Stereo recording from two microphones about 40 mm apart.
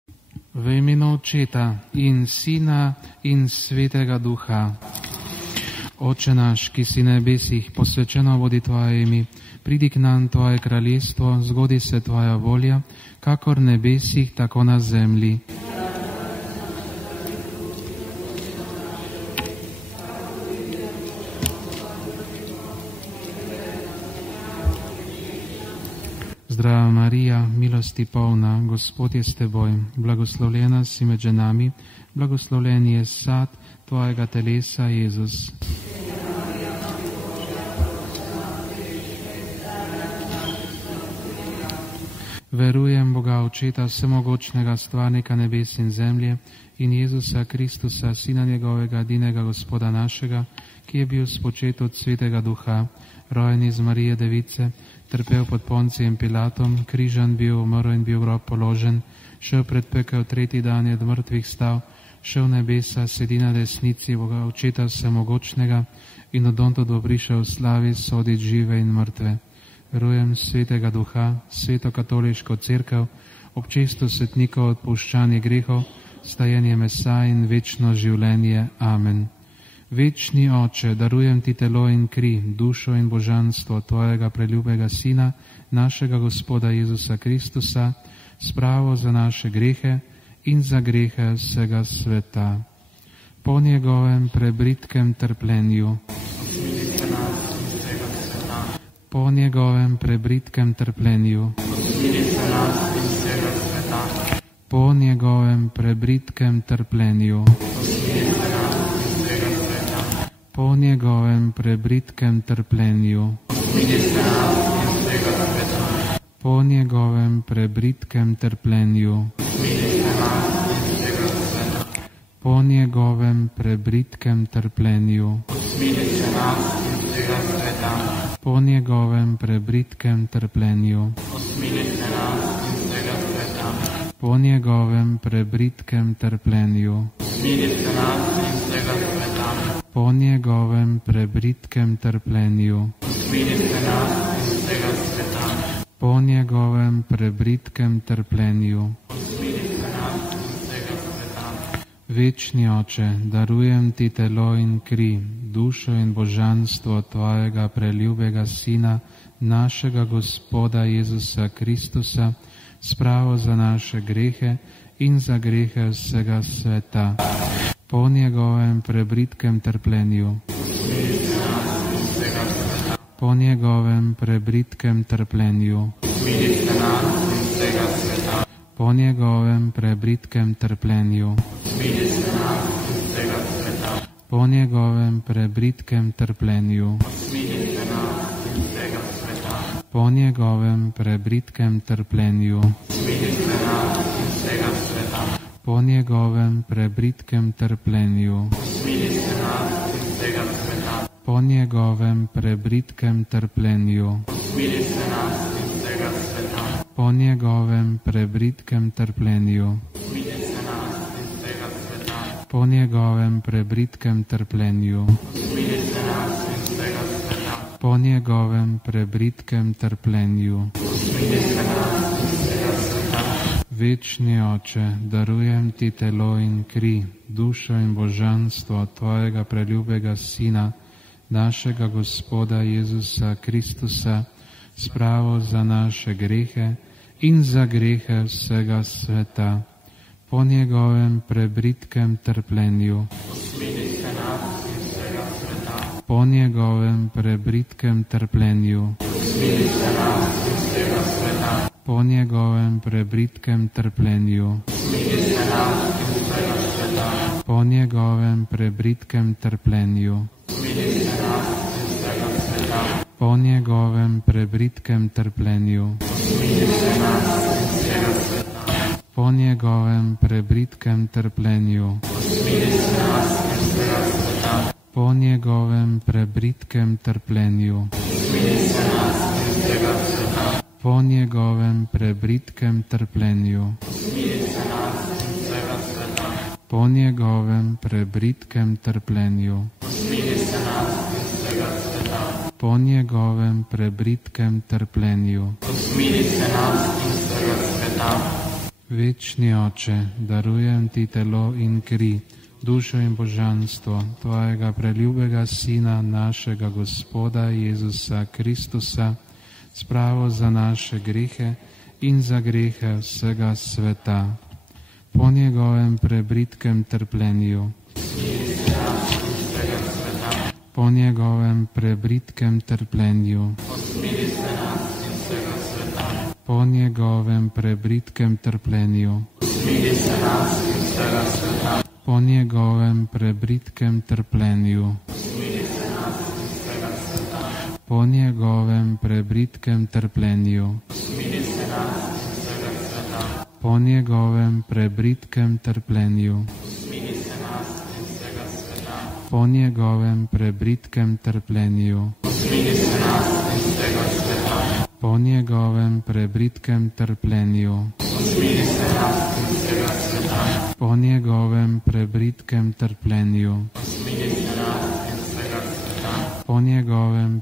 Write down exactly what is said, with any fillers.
V imenu Očeta in Syna in Svätého Ducha. Oče náš, ki si na nebesích, posväčeno budi Tvoje ime, prídi k nám Tvoje kráľovstvo, zgodi sa Tvoja voľa, kakor na nebesích, tako na zemli. Zdrava Marija, milosti polna, Gospod je s Teboj, blagoslovljena si med ženami, blagoslovljen je sad Tvojega telesa, Jezus. Verujem Boga Očeta, vsemogočnega stvarnika nebes in zemlje, in Jezusa Kristusa, Sina njegovega, edinega Gospoda našega, ki je bil spočet od Svätega Duha, rojen iz Marije Device, trpel pod Poncijem Pilatom, križan bil, umrl in bil v grob položen, šel pred pekel, tretji dan je od mrtvih stal, šel v nebesa, sedi na desnici Boga Očeta vsemogočnega in od ontud bo prišel v slavi sodit žive in mrtve. Verujem Svätega Duha, Sveto katoliško cerkev, občestvo svetnikov, odpuščanje grehov, stajenje mesa in večno življenje. Amen. Večni Oče, darujem Ti telo in kri, dušo in božanstvo Tvojega preljubega Sina, našega Gospoda Jezusa Kristusa, spravo za naše grehe in za grehe vsega sveta. Po njegovem prebritkem trpljenju, po njegovem prebritkem trpljenju, po njegovem prebritkem trpljenju, po njegovem prebritkem trpljenju, po njegovem prebritkem trpljenju, po njegovem prebritkem trpljenju, po njegovem prebritkem trpljenju, po njegovem prebritkem trpljenju, po njegovem prebritkem trpljenju, po njegovem prebritkem trpljenju. Večni Oče, darujem Ti telo in kri, dušo in božanstvo Tvojega preljubega Sina, našega Gospoda Jezusa Kristusa, spravo za naše grehe in za grehe vsega sveta. Po njegovem prebritkem trpljenju, po njegovem prebritkem trpljenju, po njegovem prebritkem trpljenju, po njegovem prebritkem trpljenju, po njegovem prebritkem trpljenju, po njegovem prebritkem trpljenju, po njegovem prebritkem trpljenju, po njegovem prebritkem trpljenju, po njegovem prebritkem trpljenju, po njegovem prebritkem trpljenju. Večni Oče, darujem ti telo in kri, dušo in božanstvo tvojega preljubega Sina, našega Gospoda Jezusa Kristusa, spravo za naše grehe in za grehe vsega sveta, po njegovem prebritkem trpljenju, po njegovem prebritkem trpljenju, po njegovem prebritkem trpljenju, po njegovem prebritkem trpljenju, po njegovem prebritkem trpljenju, po njegovem prebritkem trpljenju, po njegovem prebritkem trpljenju, po njegovem prebritkem trpljenju, po njegovem prebritkem trpljenju, po njegovem prebritkem trpljenju. Večni Oče, darujem ti telo in kri, dušo in božanstvo tvojega preljubega Sina, našega Gospoda Jezusa Kristusa, spravo za naše grehe in za grehe vsega sveta, po njegovem prebritkem trpljenju, po njegovem prebritkem trpljenju, po njegovem prebritkem trpljenju, po njegovem prebritkem trpljenju, po njegovem prebritkem trpljenju, po njegovem prebritkem trpljenju, po njegovem prebritkem trpljenju, po njegovem prebritkem trpljenju, po njegovem prebritkem trpljenju, po njegovem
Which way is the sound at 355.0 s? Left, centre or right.
Left.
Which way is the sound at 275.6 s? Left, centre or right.
Left.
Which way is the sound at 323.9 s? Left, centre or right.
Left.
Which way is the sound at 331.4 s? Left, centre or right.
Centre.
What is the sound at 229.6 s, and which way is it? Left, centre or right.
A man's voice, left.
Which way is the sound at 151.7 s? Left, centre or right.
Left.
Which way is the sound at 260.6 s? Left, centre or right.
Left.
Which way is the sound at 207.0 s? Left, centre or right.
Left.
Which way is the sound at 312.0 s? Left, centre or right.
Left.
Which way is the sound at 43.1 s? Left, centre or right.
Left.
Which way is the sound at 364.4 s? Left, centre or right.
Centre.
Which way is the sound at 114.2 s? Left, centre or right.
Centre.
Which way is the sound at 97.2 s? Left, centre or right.
Left.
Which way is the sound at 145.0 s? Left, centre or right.
Left.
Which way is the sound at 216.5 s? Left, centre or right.
Left.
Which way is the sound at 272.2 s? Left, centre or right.
Left.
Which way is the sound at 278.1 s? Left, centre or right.
Left.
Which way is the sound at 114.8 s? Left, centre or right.
Left.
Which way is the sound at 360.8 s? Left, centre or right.
Left.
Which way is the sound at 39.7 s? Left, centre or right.
Left.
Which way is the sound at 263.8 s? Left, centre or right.
Left.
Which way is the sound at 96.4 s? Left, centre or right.
Left.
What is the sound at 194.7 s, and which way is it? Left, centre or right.
Speech, left.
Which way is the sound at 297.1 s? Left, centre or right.
Left.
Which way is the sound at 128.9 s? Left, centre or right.
Left.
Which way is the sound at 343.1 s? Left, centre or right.
Left.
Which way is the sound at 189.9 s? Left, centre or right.
Left.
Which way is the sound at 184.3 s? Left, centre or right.
Left.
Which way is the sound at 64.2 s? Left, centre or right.
Left.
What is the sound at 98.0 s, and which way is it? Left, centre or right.
Speech, left.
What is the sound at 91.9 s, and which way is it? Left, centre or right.
Speech, left.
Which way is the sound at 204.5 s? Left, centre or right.
Left.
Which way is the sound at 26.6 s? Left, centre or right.
Left.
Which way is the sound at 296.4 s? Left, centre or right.
Centre.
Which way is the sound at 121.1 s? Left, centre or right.
Left.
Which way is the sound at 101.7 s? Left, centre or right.
Left.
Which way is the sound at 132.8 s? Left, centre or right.
Left.